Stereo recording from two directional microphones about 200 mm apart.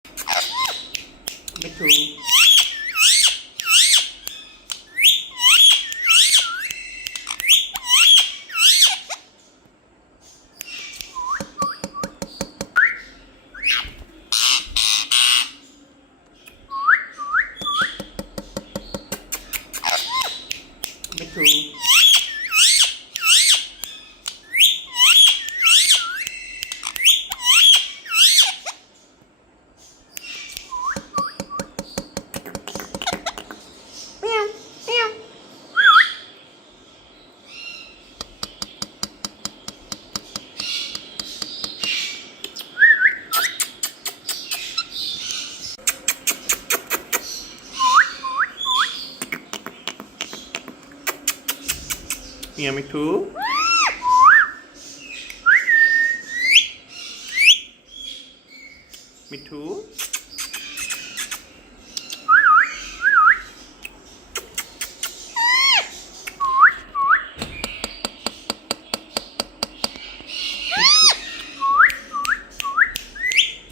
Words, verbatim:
మిఠు మిఠు Yeah, me too. Me too.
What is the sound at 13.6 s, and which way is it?
Bird, 15° left (ahead or behind).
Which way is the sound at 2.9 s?
15° right (ahead or behind).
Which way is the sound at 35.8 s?
Centre (ahead or behind).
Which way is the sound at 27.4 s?
15° right (ahead or behind).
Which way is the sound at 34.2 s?
10° right (ahead or behind).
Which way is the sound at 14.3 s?
20° left (ahead or behind).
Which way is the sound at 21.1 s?
20° right (ahead or behind).